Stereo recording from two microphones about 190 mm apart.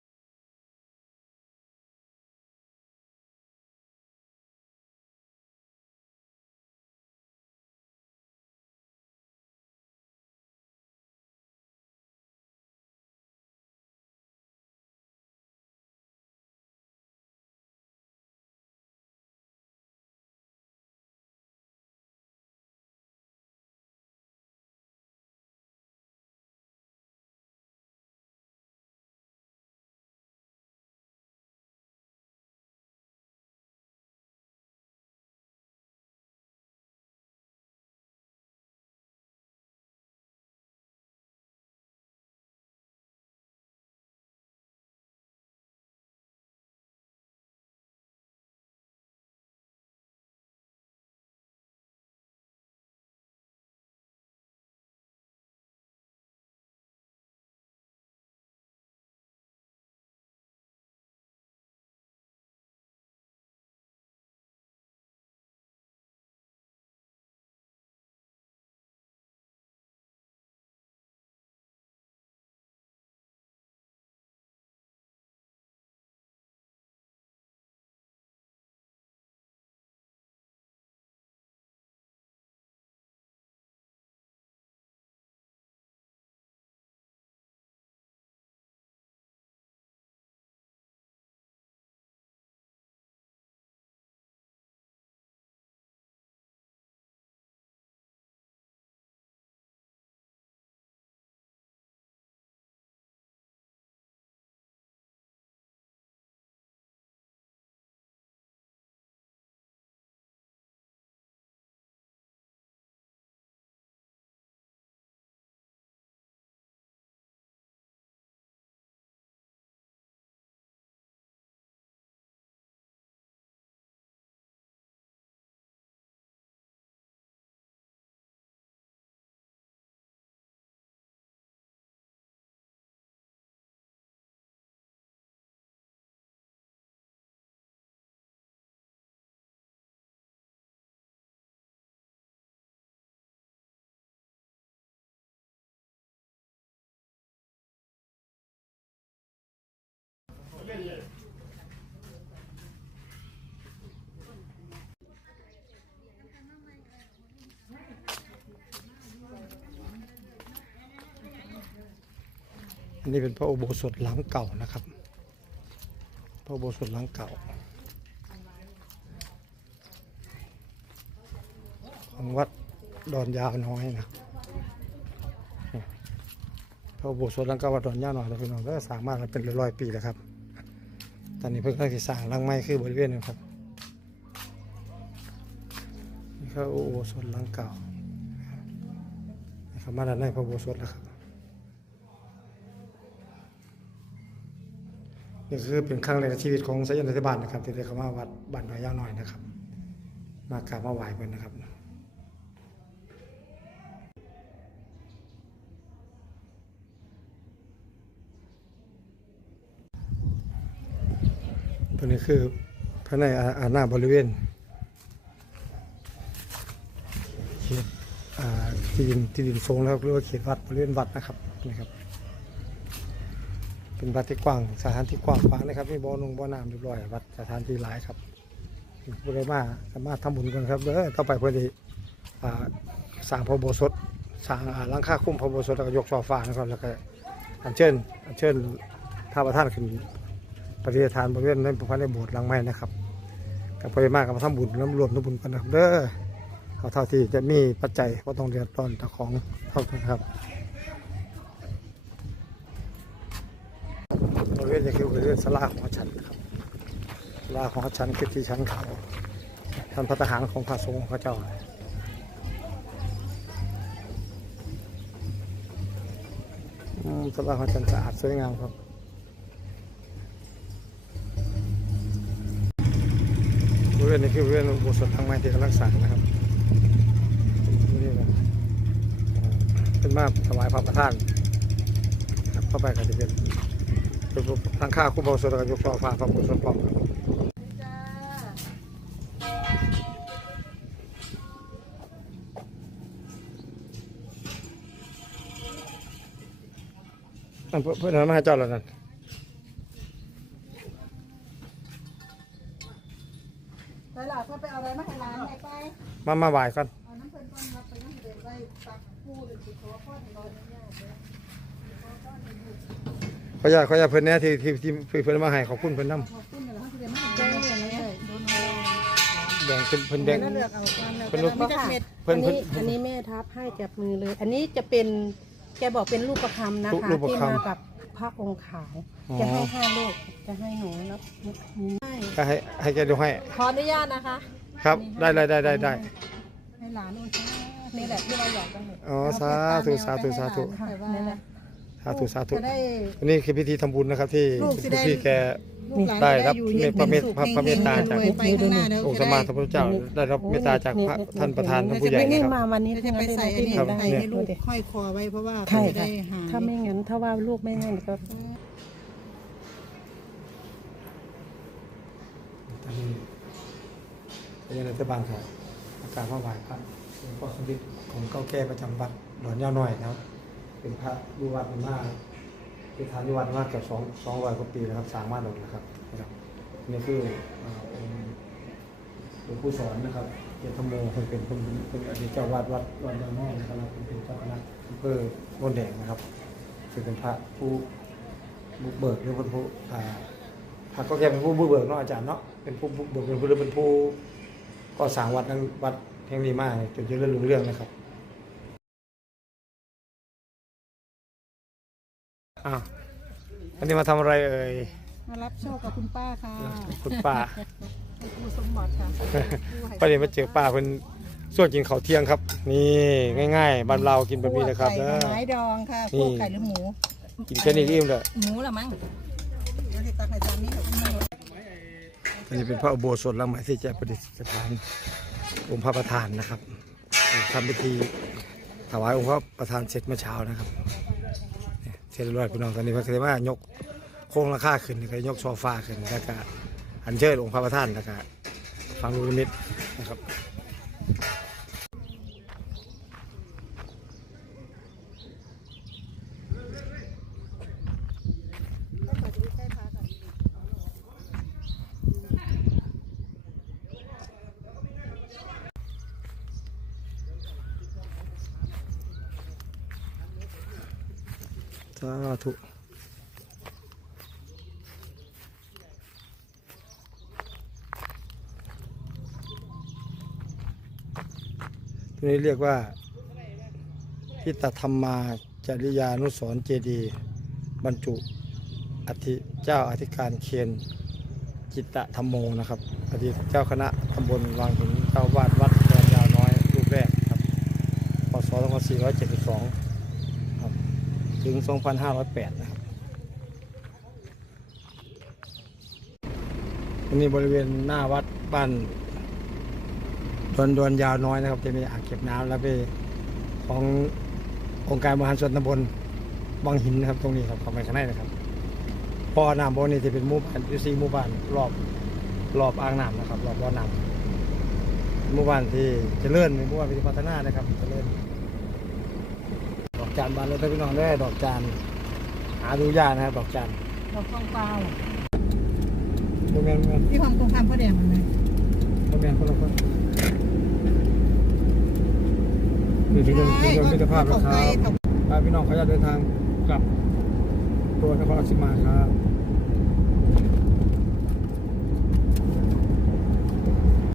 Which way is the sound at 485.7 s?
10° left (ahead or behind).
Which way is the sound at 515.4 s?
Centre (ahead or behind).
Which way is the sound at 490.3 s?
60° left (ahead or behind).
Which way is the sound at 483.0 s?
40° right (ahead or behind).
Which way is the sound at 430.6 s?
60° right (ahead or behind).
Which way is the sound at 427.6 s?
35° right (ahead or behind).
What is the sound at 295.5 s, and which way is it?
Music, 45° left (ahead or behind).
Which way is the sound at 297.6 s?
5° right (ahead or behind).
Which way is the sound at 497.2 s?
Centre (ahead or behind).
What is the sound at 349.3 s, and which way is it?
Speech, centre (ahead or behind).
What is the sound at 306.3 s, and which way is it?
A man's voice, 10° left (ahead or behind).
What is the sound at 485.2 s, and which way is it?
Vehicle, 5° right (ahead or behind).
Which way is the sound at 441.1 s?
45° right (ahead or behind).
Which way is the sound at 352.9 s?
55° left (ahead or behind).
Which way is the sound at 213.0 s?
10° left (ahead or behind).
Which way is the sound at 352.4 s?
15° right (ahead or behind).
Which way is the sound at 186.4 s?
5° left (ahead or behind).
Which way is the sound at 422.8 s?
Centre (ahead or behind).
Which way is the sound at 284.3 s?
5° right (ahead or behind).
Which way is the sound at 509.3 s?
Centre (ahead or behind).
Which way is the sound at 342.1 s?
10° left (ahead or behind).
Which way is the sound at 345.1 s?
Centre (ahead or behind).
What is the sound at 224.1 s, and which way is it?
Speech, 5° left (ahead or behind).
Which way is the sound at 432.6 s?
Centre (ahead or behind).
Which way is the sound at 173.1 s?
5° left (ahead or behind).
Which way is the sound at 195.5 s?
5° left (ahead or behind).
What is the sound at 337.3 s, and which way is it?
Speech, 45° left (ahead or behind).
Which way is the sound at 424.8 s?
55° right (ahead or behind).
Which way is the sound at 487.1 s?
60° left (ahead or behind).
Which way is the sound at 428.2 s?
55° right (ahead or behind).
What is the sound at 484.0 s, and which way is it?
Speech, 40° right (ahead or behind).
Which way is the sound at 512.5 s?
Centre (ahead or behind).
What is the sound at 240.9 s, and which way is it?
Speech, 15° left (ahead or behind).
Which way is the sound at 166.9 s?
5° left (ahead or behind).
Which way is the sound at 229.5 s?
15° left (ahead or behind).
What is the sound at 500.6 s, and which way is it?
Speech, centre (ahead or behind).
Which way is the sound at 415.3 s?
40° left (ahead or behind).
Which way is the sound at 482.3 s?
15° right (ahead or behind).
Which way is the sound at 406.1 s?
10° left (ahead or behind).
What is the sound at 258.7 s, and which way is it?
Speech, centre (ahead or behind).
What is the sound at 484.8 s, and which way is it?
Vehicle, 30° right (ahead or behind).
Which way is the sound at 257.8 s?
10° left (ahead or behind).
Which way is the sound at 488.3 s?
5° right (ahead or behind).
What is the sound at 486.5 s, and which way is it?
Lawn mower, 60° left (ahead or behind).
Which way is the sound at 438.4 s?
35° right (ahead or behind).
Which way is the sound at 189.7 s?
10° left (ahead or behind).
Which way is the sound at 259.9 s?
15° left (ahead or behind).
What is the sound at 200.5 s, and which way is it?
A man's voice, 5° left (ahead or behind).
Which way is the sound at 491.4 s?
Centre (ahead or behind).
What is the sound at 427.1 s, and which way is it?
Music, 60° right (ahead or behind).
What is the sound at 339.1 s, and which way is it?
Speech, 10° left (ahead or behind).